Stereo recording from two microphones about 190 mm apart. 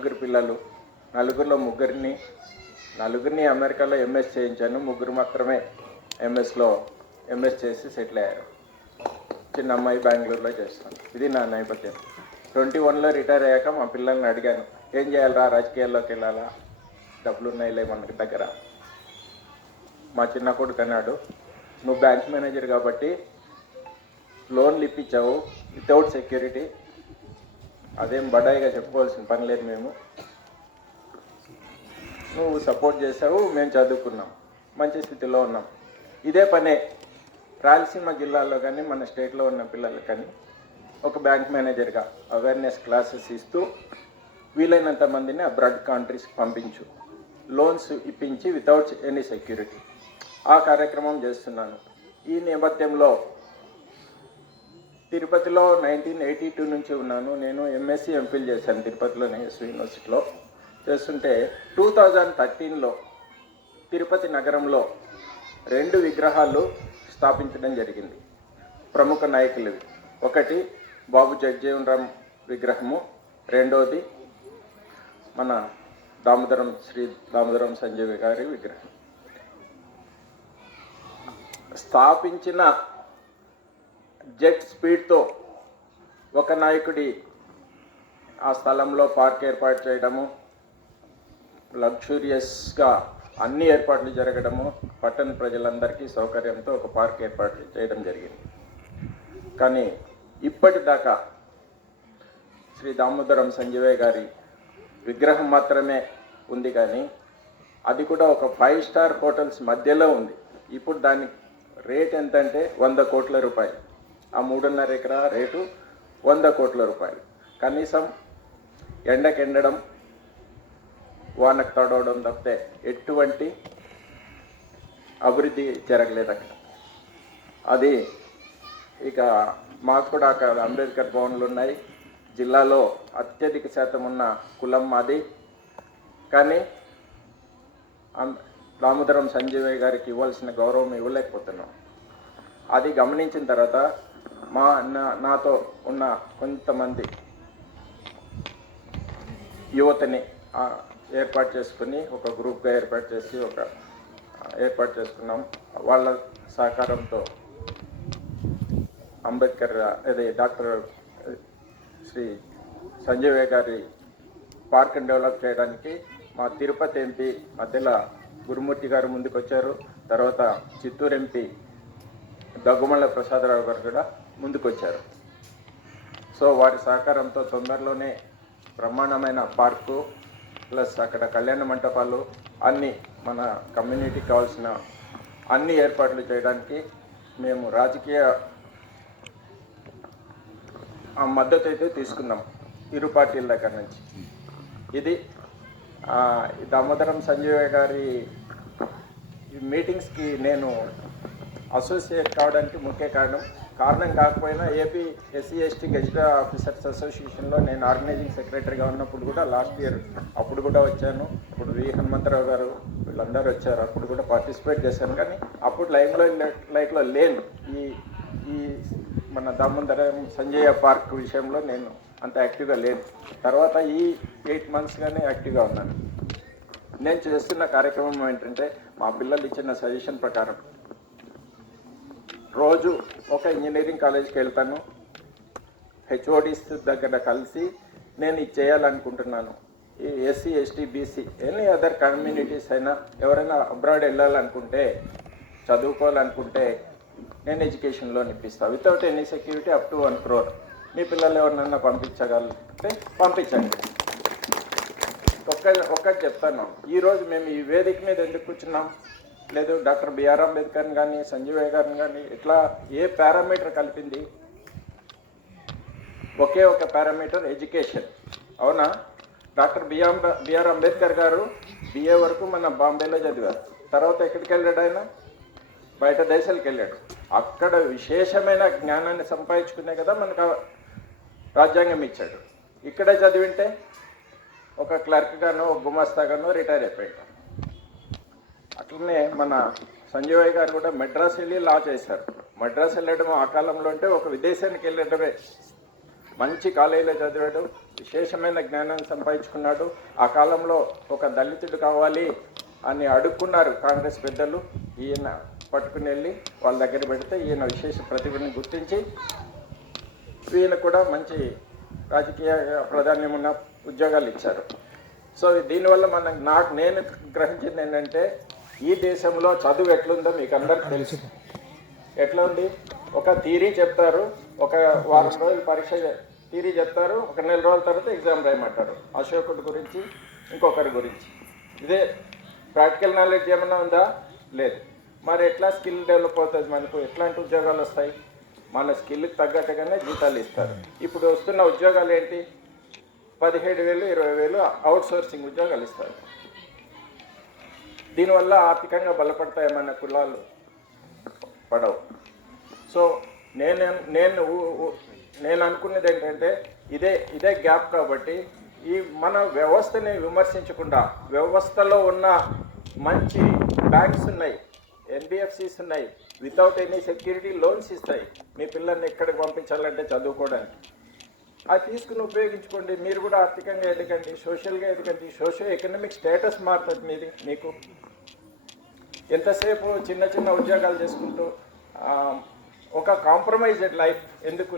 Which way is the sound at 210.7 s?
60° left (ahead or behind).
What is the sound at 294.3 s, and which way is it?
A man's voice, 55° left (ahead or behind).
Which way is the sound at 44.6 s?
60° left (ahead or behind).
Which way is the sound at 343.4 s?
55° left (ahead or behind).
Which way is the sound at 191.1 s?
60° left (ahead or behind).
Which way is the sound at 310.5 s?
55° left (ahead or behind).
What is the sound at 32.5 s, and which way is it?
A man's voice, 60° left (ahead or behind).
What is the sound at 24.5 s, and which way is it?
A man's voice, 60° left (ahead or behind).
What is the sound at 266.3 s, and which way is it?
A man's voice, 55° left (ahead or behind).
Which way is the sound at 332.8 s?
45° left (ahead or behind).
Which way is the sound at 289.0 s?
55° left (ahead or behind).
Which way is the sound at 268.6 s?
55° left (ahead or behind).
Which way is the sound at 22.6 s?
60° left (ahead or behind).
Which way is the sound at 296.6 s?
55° left (ahead or behind).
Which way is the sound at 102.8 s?
60° left (ahead or behind).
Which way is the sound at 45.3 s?
60° left (ahead or behind).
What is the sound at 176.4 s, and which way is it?
Speech, 60° left (ahead or behind).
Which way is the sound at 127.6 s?
60° left (ahead or behind).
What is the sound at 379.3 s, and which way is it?
A man's voice, 50° left (ahead or behind).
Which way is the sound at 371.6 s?
55° left (ahead or behind).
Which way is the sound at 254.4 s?
25° right (ahead or behind).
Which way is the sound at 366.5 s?
55° left (ahead or behind).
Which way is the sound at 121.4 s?
60° left (ahead or behind).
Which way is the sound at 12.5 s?
60° left (ahead or behind).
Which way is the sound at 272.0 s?
55° left (ahead or behind).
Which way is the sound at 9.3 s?
60° left (ahead or behind).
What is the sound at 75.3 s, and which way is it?
A man's voice, 60° left (ahead or behind).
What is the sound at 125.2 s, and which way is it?
A man's voice, 60° left (ahead or behind).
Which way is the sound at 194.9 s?
60° left (ahead or behind).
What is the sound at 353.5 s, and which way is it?
Speech, 50° left (ahead or behind).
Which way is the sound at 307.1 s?
55° left (ahead or behind).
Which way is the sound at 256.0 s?
55° left (ahead or behind).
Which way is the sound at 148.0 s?
30° right (ahead or behind).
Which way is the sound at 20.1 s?
65° left (ahead or behind).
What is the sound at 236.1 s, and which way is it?
Speech, 55° left (ahead or behind).